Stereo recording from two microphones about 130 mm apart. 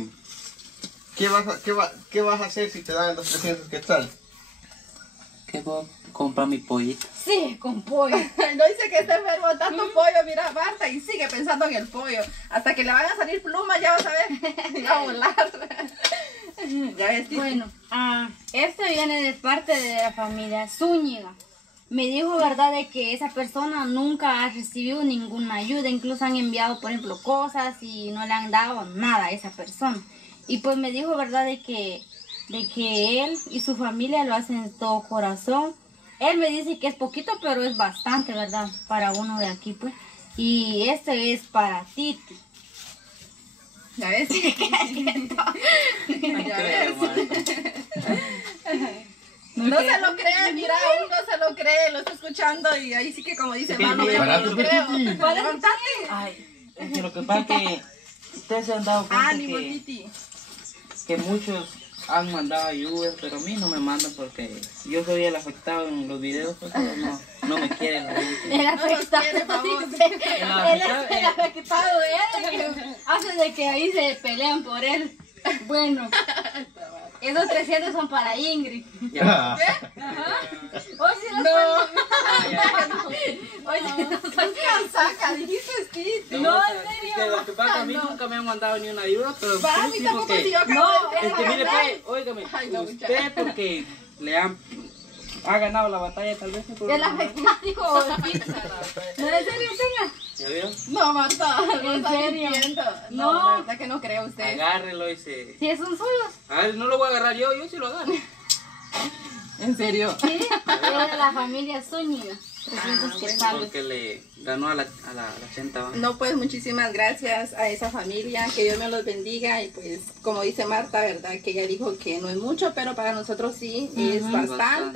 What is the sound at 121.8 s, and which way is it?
Speech, 20° right (ahead or behind).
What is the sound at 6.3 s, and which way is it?
Speech, 45° right (ahead or behind).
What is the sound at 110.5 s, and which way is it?
Speech, 15° right (ahead or behind).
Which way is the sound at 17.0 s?
15° right (ahead or behind).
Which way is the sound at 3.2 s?
10° right (ahead or behind).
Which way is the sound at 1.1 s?
20° right (ahead or behind).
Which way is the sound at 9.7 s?
25° right (ahead or behind).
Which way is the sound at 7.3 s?
15° right (ahead or behind).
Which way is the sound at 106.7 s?
5° right (ahead or behind).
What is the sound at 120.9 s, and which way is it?
A woman's voice, 50° right (ahead or behind).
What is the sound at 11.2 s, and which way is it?
Speech, 15° right (ahead or behind).